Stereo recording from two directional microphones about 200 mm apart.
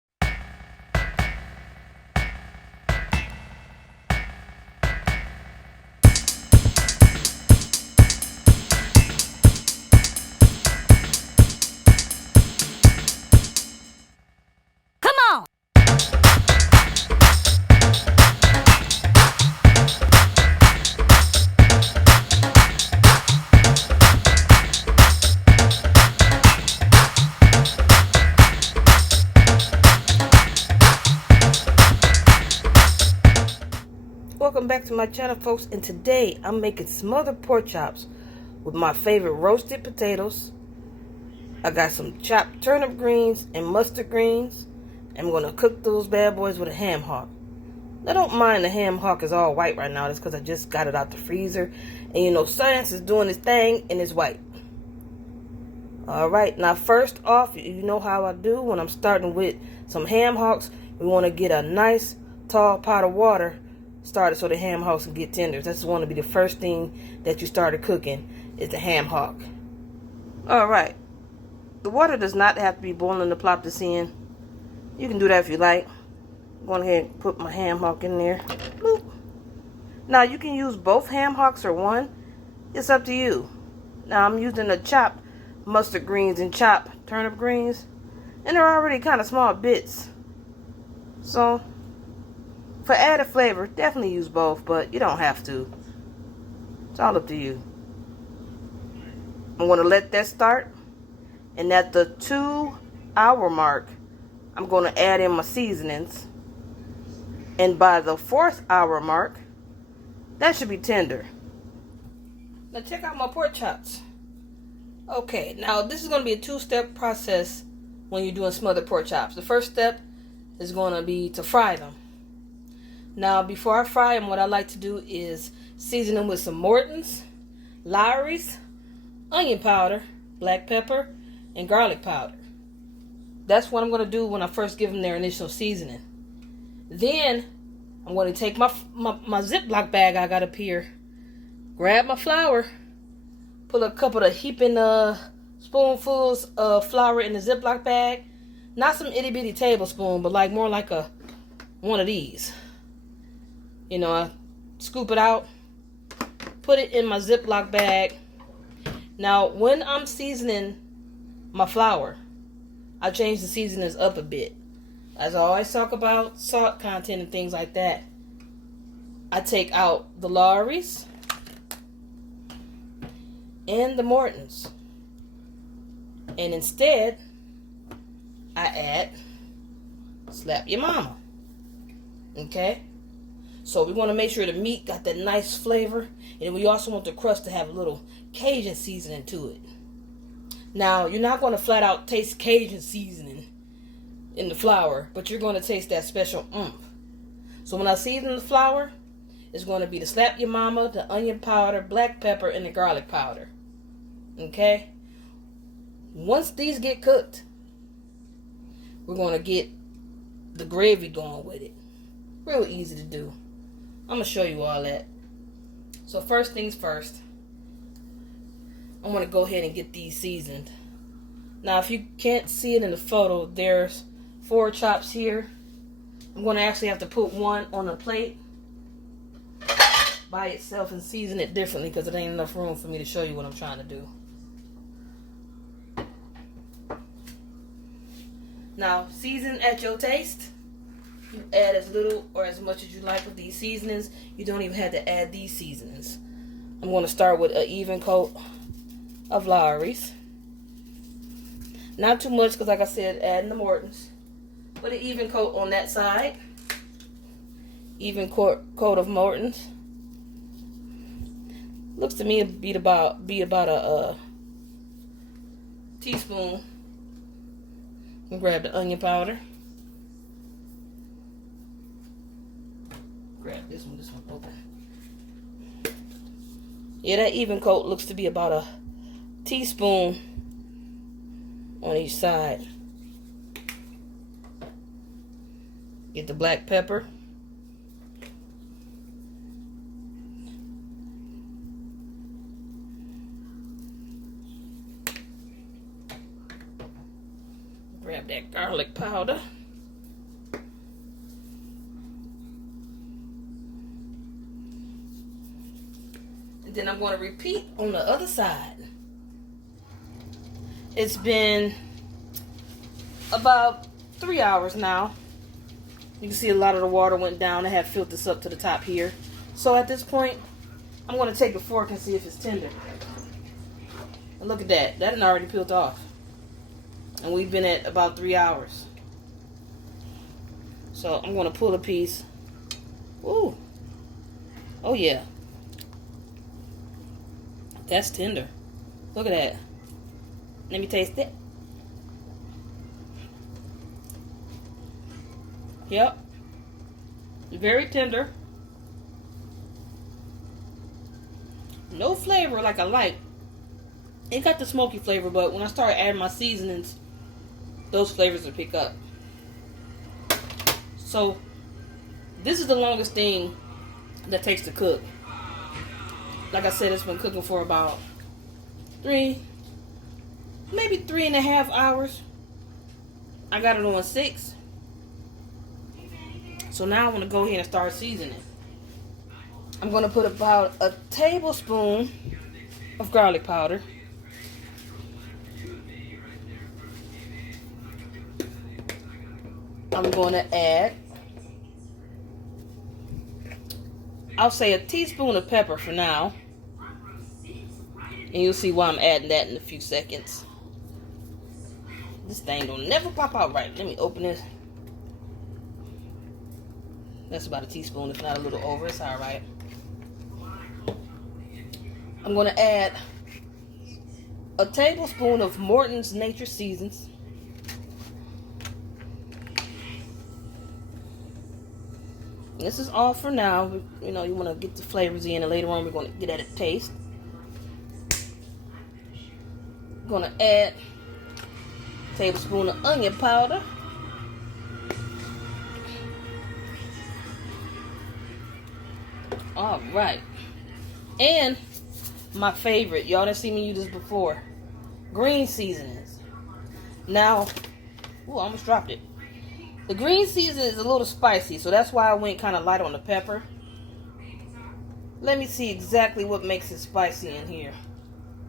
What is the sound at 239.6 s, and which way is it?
Speech, 45° right (ahead or behind).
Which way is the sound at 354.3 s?
40° right (ahead or behind).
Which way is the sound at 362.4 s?
35° right (ahead or behind).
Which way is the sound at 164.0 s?
35° right (ahead or behind).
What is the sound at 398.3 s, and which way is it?
A woman's voice, 30° left (ahead or behind).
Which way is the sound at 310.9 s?
Centre (ahead or behind).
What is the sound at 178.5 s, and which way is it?
Speech, 15° right (ahead or behind).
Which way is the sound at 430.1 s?
40° left (ahead or behind).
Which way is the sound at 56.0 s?
10° right (ahead or behind).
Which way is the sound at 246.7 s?
25° right (ahead or behind).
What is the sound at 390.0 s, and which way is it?
A woman's voice, 45° left (ahead or behind).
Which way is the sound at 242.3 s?
50° right (ahead or behind).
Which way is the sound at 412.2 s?
40° left (ahead or behind).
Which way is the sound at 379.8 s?
40° left (ahead or behind).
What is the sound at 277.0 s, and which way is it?
Speech, 25° right (ahead or behind).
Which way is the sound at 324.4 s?
35° right (ahead or behind).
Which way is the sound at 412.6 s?
40° left (ahead or behind).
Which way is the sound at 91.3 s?
10° left (ahead or behind).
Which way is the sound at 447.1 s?
35° left (ahead or behind).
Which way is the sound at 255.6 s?
50° right (ahead or behind).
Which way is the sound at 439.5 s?
40° left (ahead or behind).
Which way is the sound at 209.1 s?
25° right (ahead or behind).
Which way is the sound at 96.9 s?
10° left (ahead or behind).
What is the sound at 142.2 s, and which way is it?
Speech, 5° right (ahead or behind).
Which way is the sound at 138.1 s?
5° left (ahead or behind).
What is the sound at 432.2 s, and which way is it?
Speech, 40° left (ahead or behind).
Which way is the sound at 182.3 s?
20° right (ahead or behind).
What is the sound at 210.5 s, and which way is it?
Speech, 25° right (ahead or behind).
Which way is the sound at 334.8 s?
35° right (ahead or behind).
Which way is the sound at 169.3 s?
25° right (ahead or behind).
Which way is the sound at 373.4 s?
40° right (ahead or behind).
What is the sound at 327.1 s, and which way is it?
Speech, 30° right (ahead or behind).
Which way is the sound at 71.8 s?
Centre (ahead or behind).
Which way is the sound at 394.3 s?
35° left (ahead or behind).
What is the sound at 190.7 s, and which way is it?
Speech, 20° right (ahead or behind).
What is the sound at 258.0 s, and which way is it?
Speech, 30° right (ahead or behind).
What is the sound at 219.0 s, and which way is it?
A woman's voice, 45° right (ahead or behind).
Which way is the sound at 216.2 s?
45° right (ahead or behind).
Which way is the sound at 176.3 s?
25° right (ahead or behind).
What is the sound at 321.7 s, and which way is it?
Speech, 25° right (ahead or behind).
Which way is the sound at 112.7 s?
10° left (ahead or behind).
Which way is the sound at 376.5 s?
50° right (ahead or behind).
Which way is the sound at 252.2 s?
30° right (ahead or behind).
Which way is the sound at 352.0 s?
40° right (ahead or behind).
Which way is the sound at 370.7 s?
35° right (ahead or behind).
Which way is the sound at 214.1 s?
35° right (ahead or behind).